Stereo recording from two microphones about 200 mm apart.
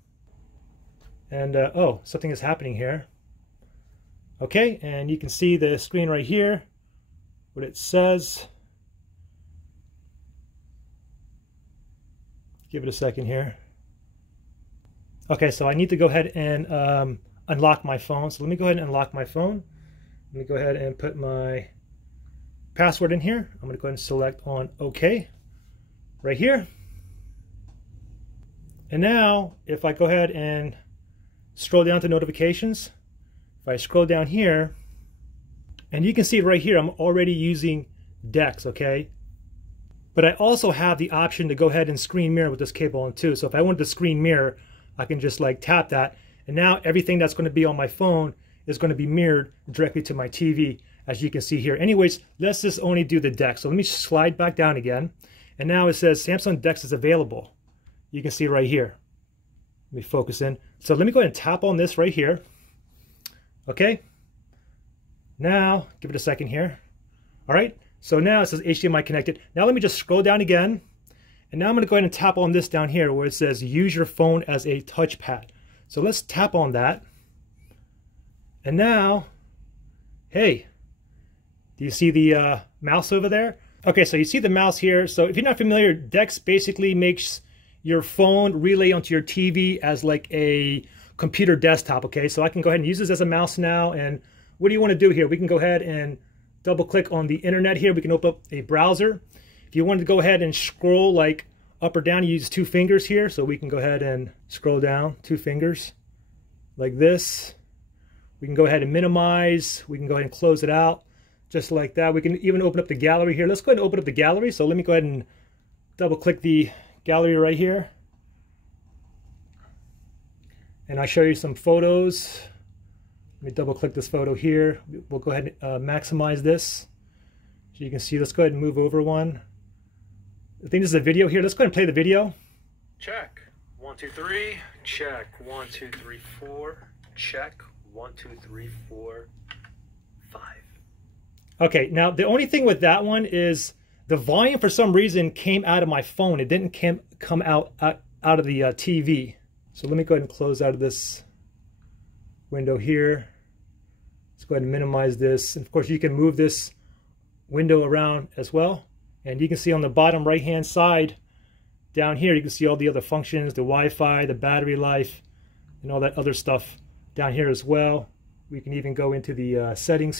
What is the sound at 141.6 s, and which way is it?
Speech, 45° left (ahead or behind).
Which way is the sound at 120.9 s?
45° left (ahead or behind).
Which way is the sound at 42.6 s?
45° left (ahead or behind).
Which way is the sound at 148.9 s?
45° left (ahead or behind).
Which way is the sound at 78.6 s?
45° left (ahead or behind).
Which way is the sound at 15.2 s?
40° left (ahead or behind).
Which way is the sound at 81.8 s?
40° left (ahead or behind).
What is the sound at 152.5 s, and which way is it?
Speech, 45° left (ahead or behind).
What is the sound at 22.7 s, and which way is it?
Speech, 50° left (ahead or behind).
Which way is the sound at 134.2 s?
10° left (ahead or behind).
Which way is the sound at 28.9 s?
40° left (ahead or behind).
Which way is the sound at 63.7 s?
45° left (ahead or behind).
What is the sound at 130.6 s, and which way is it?
Speech, 45° left (ahead or behind).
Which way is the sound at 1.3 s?
45° left (ahead or behind).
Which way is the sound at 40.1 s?
40° left (ahead or behind).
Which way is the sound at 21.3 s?
55° left (ahead or behind).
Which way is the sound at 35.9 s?
40° left (ahead or behind).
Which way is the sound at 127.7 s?
45° left (ahead or behind).